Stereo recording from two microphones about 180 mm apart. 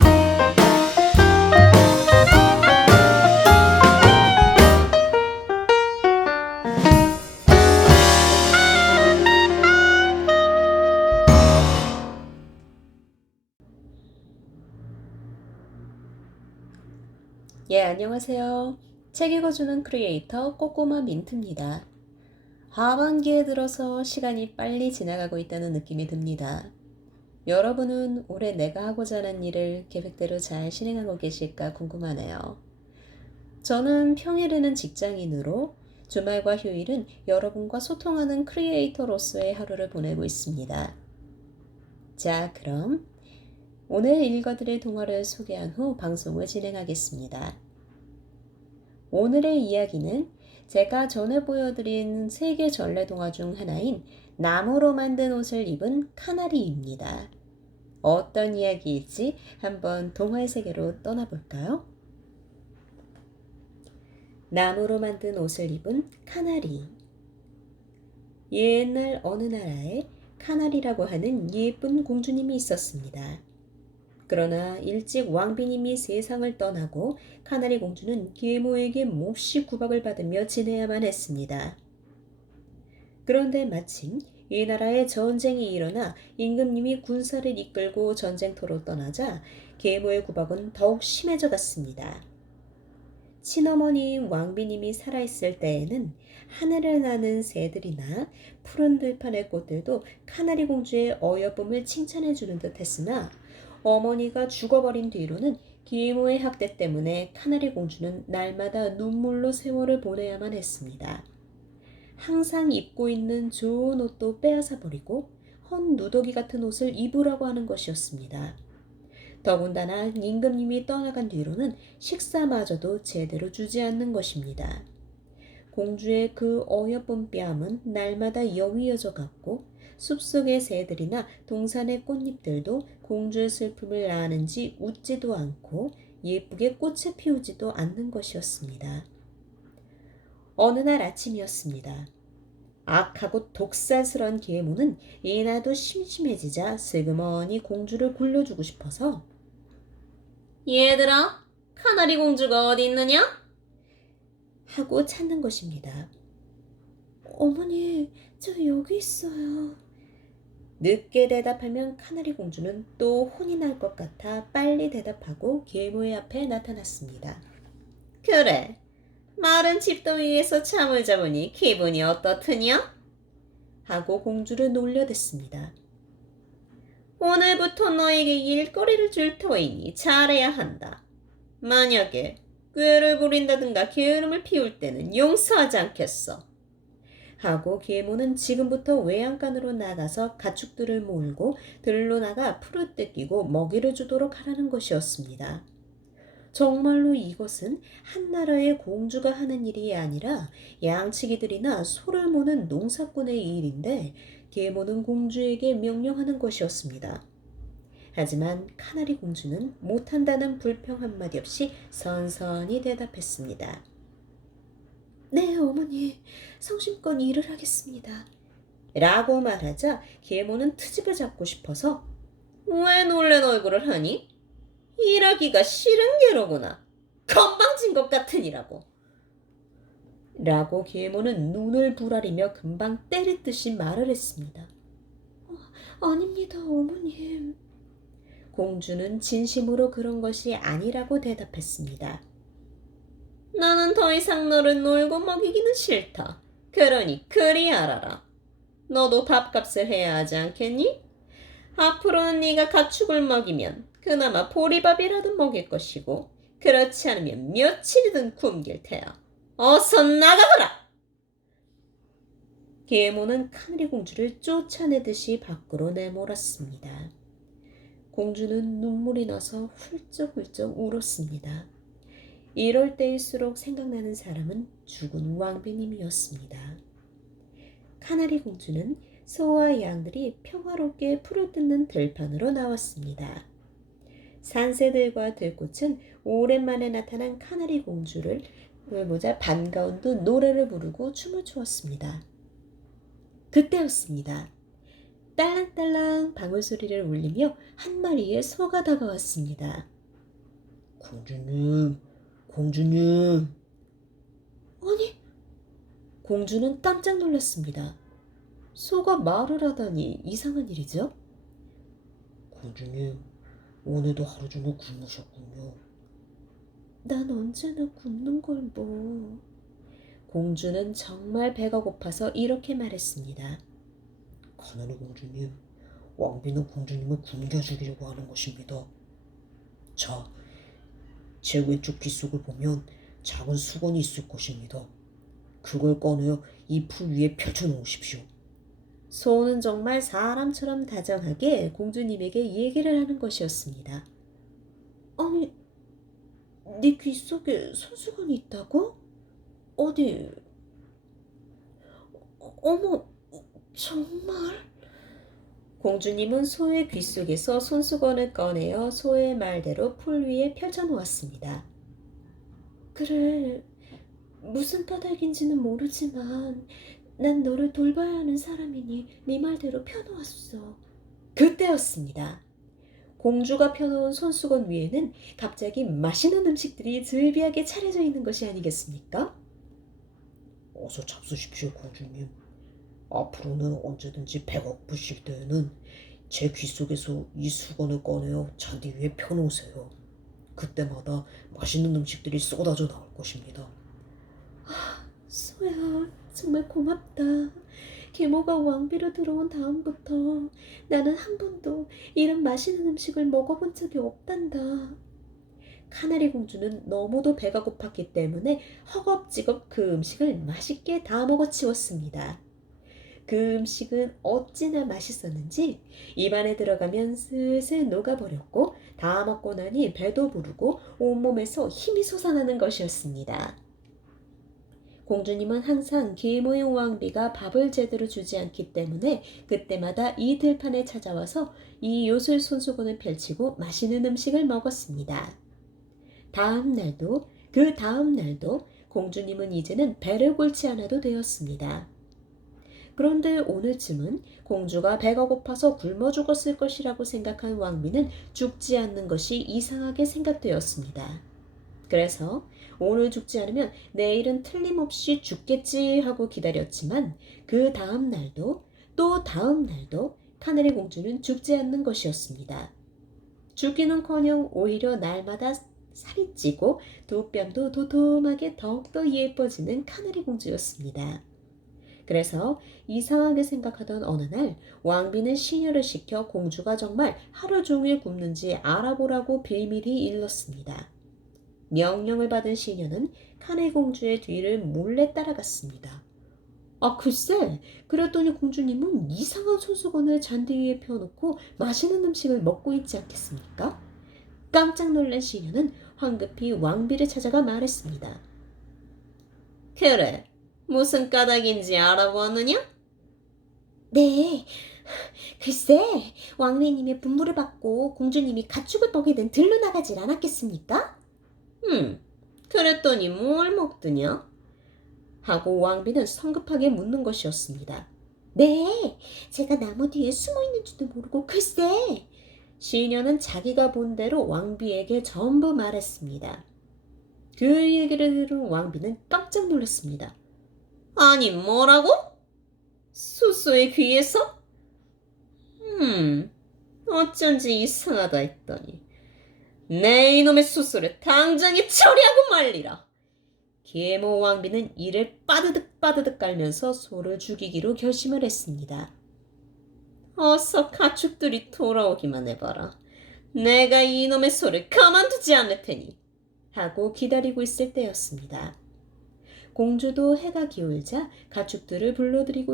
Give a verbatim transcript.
예, 안녕하세요. 책 읽어주는 크리에이터 꼬꼬마 민트입니다. 하반기에 들어서 시간이 빨리 지나가고 있다는 느낌이 듭니다. 여러분은 올해 내가 하고자 하는 일을 계획대로 잘 실행하고 계실까 궁금하네요. 저는 평일에는 직장인으로 주말과 휴일은 여러분과 소통하는 크리에이터로서의 하루를 보내고 있습니다. 자, 그럼 오늘 읽어드릴 동화를 소개한 후 방송을 진행하겠습니다. 오늘의 이야기는 제가 전에 보여드린 세계 전래 동화 중 하나인 나무로 만든 옷을 입은 카나리입니다. 어떤 이야기일지 한번 동화의 세계로 떠나볼까요? 나무로 만든 옷을 입은 카나리. 옛날 어느 나라에 카나리라고 하는 예쁜 공주님이 있었습니다. 그러나 일찍 왕비님이 세상을 떠나고 카나리 공주는 계모에게 몹시 구박을 받으며 지내야만 했습니다. 그런데 마침 이 나라에 전쟁이 일어나 임금님이 군사를 이끌고 전쟁터로 떠나자 계모의 구박은 더욱 심해져 갔습니다. 친어머니인 왕비님이 살아있을 때에는 하늘을 나는 새들이나 푸른 들판의 꽃들도 카나리 공주의 어여쁨을 칭찬해 주는 듯 했으나 어머니가 죽어버린 뒤로는 계모의 학대 때문에 카나리 공주는 날마다 눈물로 세월을 보내야만 했습니다. 항상 입고 있는 좋은 옷도 빼앗아 버리고 헌 누더기 같은 옷을 입으라고 하는 것이었습니다. 더군다나 임금님이 떠나간 뒤로는 식사마저도 제대로 주지 않는 것입니다. 공주의 그 어여쁜 뺨은 날마다 여위어져 갔고 숲속의 새들이나 동산의 꽃잎들도 공주의 슬픔을 아는지 웃지도 않고 예쁘게 꽃을 피우지도 않는 것이었습니다. 어느 날 아침이었습니다. 악하고 독살스런 계모는 이나도 심심해지자 슬그머니 공주를 굴려주고 싶어서 얘들아, 카나리 공주가 어디 있느냐? 하고 찾는 것입니다. 어머니, 저 여기 있어요. 늦게 대답하면 카나리 공주는 또 혼이 날 것 같아 빨리 대답하고 계모의 앞에 나타났습니다. 그래, 마른 집더미 위에서 잠을 자보니 기분이 어떻느냐? 하고 공주를 놀려댔습니다. 오늘부터 너에게 일거리를 줄 터이니 잘해야 한다. 만약에 꾀를 부린다든가 게으름을 피울 때는 용서하지 않겠어. 하고 계모는 지금부터 외양간으로 나가서 가축들을 몰고 들로 나가 풀을 뜯기고 먹이를 주도록 하라는 것이었습니다. 정말로 이것은 한나라의 공주가 하는 일이 아니라 양치기들이나 소를 모는 농사꾼의 일인데 계모는 공주에게 명령하는 것이었습니다. 하지만 카나리 공주는 못한다는 불평 한마디 없이 선선히 대답했습니다. 네, 어머니, 성심껏 일을 하겠습니다. 라고 말하자 계모는 트집을 잡고 싶어서 왜 놀란 얼굴을 하니? 일하기가 싫은 게로구나. 건방진 것 같으니라고. 라고 계모는 눈을 부라리며 금방 때릴 듯이 말을 했습니다. 어, 아닙니다, 어머님. 공주는 진심으로 그런 것이 아니라고 대답했습니다. 나는 더 이상 너를 놀고 먹이기는 싫다. 그러니 그리 알아라. 너도 밥값을 해야 하지 않겠니? 앞으로는 네가 가축을 먹이면 그나마 보리밥이라도 먹일 것이고 그렇지 않으면 며칠이든 굶길 테야. 어서 나가거라! 계모는 카나리 공주를 쫓아내듯이 밖으로 내몰았습니다. 공주는 눈물이 나서 훌쩍훌쩍 울었습니다. 이럴 때일수록 생각나는 사람은 죽은 왕비님이었습니다. 카나리 공주는 소와 양들이 평화롭게 풀을 뜯는 들판으로 나왔습니다. 산새들과 들꽃은 오랜만에 나타난 카나리 공주를 보자 반가운 듯 노래를 부르고 춤을 추었습니다. 그때였습니다. 딸랑딸랑 방울소리를 울리며 한 마리의 소가 다가왔습니다. 공주님, 공주님. 아니, 공주는 깜짝 놀랐습니다. 소가 말을 하다니 이상한 일이죠? 공주님, 오늘도 하루 종일 굶으셨군요. 난 언제나 굶는 걸 뭐. 공주는 정말 배가 고파서 이렇게 말했습니다. 가나리 공주님, 왕비는 공주님을 굶겨 죽이려고 하는 것입니다. 자, 제 왼쪽 귀 속을 보면 작은 수건이 있을 것입니다. 그걸 꺼내어 이 풀 위에 펼쳐놓으십시오. 소는 정말 사람처럼 다정하게 공주님에게 얘기를 하는 것이었습니다. 아니, 네 귀 속에 손수건이 있다고? 어디? 어머, 정말? 공주님은 소의 귀 속에서 손수건을 꺼내어 소의 말대로 풀 위에 펼쳐놓았습니다. 그래, 무슨 까닭인지는 모르지만 난 너를 돌봐야 하는 사람이니 네 말대로 펴놓았어. 그때였습니다. 공주가 펴놓은 손수건 위에는 갑자기 맛있는 음식들이 즐비하게 차려져 있는 것이 아니겠습니까? 어서 잡수십시오, 공주님. 앞으로는 언제든지 배가 고프실 때에는 제 귀 속에서 이 수건을 꺼내어 잔디 위에 펴놓으세요. 그때마다 맛있는 음식들이 쏟아져 나올 것입니다. 아, 소야, 정말 고맙다. 계모가 왕비로 들어온 다음부터 나는 한 번도 이런 맛있는 음식을 먹어본 적이 없단다. 카나리 공주는 너무도 배가 고팠기 때문에 허겁지겁 그 음식을 맛있게 다 먹어치웠습니다. 그 음식은 어찌나 맛있었는지 입안에 들어가면 슬슬 녹아버렸고 다 먹고 나니 배도 부르고 온몸에서 힘이 솟아나는 것이었습니다. 공주님은 항상 계모용 왕비가 밥을 제대로 주지 않기 때문에 그때마다 이 들판에 찾아와서 이 요술 손수건을 펼치고 맛있는 음식을 먹었습니다. 다음 날도 그 다음 날도 공주님은 이제는 배를 골지 않아도 되었습니다. 그런데 오늘쯤은 공주가 배가 고파서 굶어 죽었을 것이라고 생각한 왕비는 죽지 않는 것이 이상하게 생각되었습니다. 그래서 오늘 죽지 않으면 내일은 틀림없이 죽겠지 하고 기다렸지만 그 다음 날도 또 다음 날도 카나리 공주는 죽지 않는 것이었습니다. 죽기는커녕 오히려 날마다 살이 찌고 두 뺨도 도톰하게 더욱더 예뻐지는 카나리 공주였습니다. 그래서 이상하게 생각하던 어느 날 왕비는 시녀를 시켜 공주가 정말 하루 종일 굶는지 알아보라고 비밀히 일렀습니다. 명령을 받은 시녀는 카나리 공주의 뒤를 몰래 따라갔습니다. 아, 글쎄, 그랬더니 공주님은 이상한 손수건을 잔디 위에 펴놓고 맛있는 음식을 먹고 있지 않겠습니까? 깜짝 놀란 시녀는 황급히 왕비를 찾아가 말했습니다. 그래, 무슨 까닭인지 알아보았느냐? 네, 글쎄, 왕비님의 분부를 받고 공주님이 가축을 먹게 된 들러나가질 않았겠습니까? 음, 그랬더니 뭘 먹더냐? 하고 왕비는 성급하게 묻는 것이었습니다. 네, 제가 나무 뒤에 숨어있는 줄도 모르고 글쎄. 시녀는 자기가 본 대로 왕비에게 전부 말했습니다. 그 얘기를 들은 왕비는 깜짝 놀랐습니다. 아니, 뭐라고? 수수의 귀에서? 음, 어쩐지 이상하다 했더니 내 이놈의 수수를 당장에 처리하고 말리라. 계모 왕비는 이를 빠드득 빠드득 깔면서 소를 죽이기로 결심을 했습니다. 어서 가축들이 돌아오기만 해봐라. 내가 이놈의 소를 가만두지 않을 테니 하고 기다리고 있을 때였습니다. 공주도 해가 기울자 가축들을 불러들이고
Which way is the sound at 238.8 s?
30° right (ahead or behind).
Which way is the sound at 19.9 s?
20° right (ahead or behind).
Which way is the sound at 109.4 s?
30° right (ahead or behind).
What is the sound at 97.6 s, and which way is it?
Speech, 35° right (ahead or behind).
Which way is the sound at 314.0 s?
35° right (ahead or behind).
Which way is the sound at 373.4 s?
35° right (ahead or behind).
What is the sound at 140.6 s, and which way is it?
Speech, 35° right (ahead or behind).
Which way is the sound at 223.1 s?
35° right (ahead or behind).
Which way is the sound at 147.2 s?
35° right (ahead or behind).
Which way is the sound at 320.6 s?
30° right (ahead or behind).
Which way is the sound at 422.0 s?
30° right (ahead or behind).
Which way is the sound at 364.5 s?
30° right (ahead or behind).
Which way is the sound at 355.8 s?
30° right (ahead or behind).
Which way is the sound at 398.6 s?
35° right (ahead or behind).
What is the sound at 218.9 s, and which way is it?
Speech, 40° right (ahead or behind).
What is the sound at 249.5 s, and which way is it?
Speech, 35° right (ahead or behind).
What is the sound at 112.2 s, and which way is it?
Speech, 30° right (ahead or behind).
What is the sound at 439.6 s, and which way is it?
Speech, 30° right (ahead or behind).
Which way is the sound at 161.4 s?
35° right (ahead or behind).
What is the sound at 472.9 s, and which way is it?
A woman's voice, 35° right (ahead or behind).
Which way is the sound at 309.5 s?
30° right (ahead or behind).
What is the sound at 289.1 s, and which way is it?
Speech, 35° right (ahead or behind).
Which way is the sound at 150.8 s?
30° right (ahead or behind).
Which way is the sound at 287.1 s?
35° right (ahead or behind).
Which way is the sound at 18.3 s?
25° right (ahead or behind).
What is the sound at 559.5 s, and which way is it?
Speech, 30° right (ahead or behind).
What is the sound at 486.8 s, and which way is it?
A woman's voice, 30° right (ahead or behind).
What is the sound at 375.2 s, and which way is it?
Speech, 35° right (ahead or behind).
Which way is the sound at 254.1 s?
35° right (ahead or behind).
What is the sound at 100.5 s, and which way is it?
Speech, 35° right (ahead or behind).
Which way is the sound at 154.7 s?
35° right (ahead or behind).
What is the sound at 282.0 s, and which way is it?
Speech, 35° right (ahead or behind).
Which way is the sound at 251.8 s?
35° right (ahead or behind).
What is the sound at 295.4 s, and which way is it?
Speech, 30° right (ahead or behind).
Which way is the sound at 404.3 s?
35° right (ahead or behind).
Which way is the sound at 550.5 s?
35° right (ahead or behind).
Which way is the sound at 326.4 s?
35° right (ahead or behind).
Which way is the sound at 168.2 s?
35° right (ahead or behind).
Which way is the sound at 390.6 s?
35° right (ahead or behind).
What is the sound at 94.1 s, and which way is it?
Speech, 35° right (ahead or behind).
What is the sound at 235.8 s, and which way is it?
A woman's voice, 30° right (ahead or behind).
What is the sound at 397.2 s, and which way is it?
Speech, 35° right (ahead or behind).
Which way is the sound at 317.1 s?
30° right (ahead or behind).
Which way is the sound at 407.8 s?
35° right (ahead or behind).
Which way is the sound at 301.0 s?
35° right (ahead or behind).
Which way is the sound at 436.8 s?
30° right (ahead or behind).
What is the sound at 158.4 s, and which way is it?
Speech, 30° right (ahead or behind).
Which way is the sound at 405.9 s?
35° right (ahead or behind).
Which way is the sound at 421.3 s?
35° right (ahead or behind).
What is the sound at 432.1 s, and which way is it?
Speech, 30° right (ahead or behind).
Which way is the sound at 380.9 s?
40° right (ahead or behind).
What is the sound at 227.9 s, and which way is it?
Speech, 35° right (ahead or behind).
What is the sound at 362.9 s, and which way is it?
Speech, 30° right (ahead or behind).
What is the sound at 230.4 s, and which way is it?
Speech, 35° right (ahead or behind).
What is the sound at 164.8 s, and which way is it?
Speech, 35° right (ahead or behind).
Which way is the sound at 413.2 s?
35° right (ahead or behind).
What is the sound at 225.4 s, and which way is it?
Speech, 35° right (ahead or behind).